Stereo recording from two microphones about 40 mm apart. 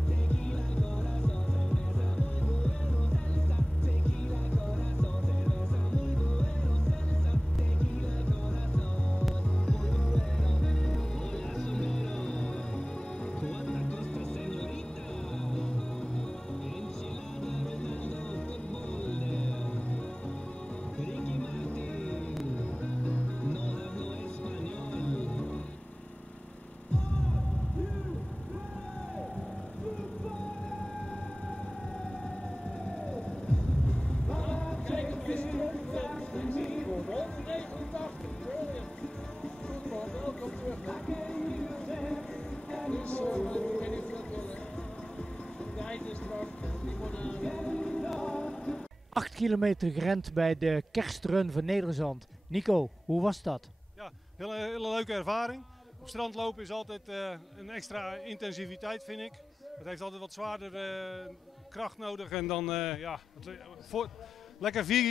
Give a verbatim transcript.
acht kilometer gerend bij de kerstrun van Nederzand. Nico, hoe was dat? Ja, hele, hele leuke ervaring. Op strand lopen is altijd uh, een extra intensiviteit, vind ik. Het heeft altijd wat zwaarder uh, kracht nodig en dan uh, ja, het, voor, lekker vier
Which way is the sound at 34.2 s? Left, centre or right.
Left.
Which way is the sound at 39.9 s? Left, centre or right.
Left.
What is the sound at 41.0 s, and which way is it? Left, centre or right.
Music, centre.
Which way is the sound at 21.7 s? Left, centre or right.
Left.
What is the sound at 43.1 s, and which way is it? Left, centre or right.
Music, left.